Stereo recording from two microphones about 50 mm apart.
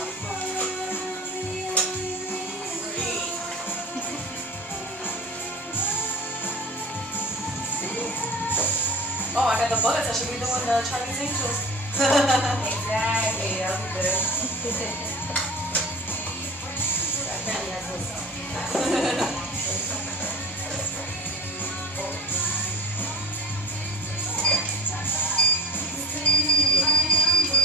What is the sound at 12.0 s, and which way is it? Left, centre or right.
Speech, centre.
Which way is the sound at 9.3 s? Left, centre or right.
Centre.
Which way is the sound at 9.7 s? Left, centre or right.
Right.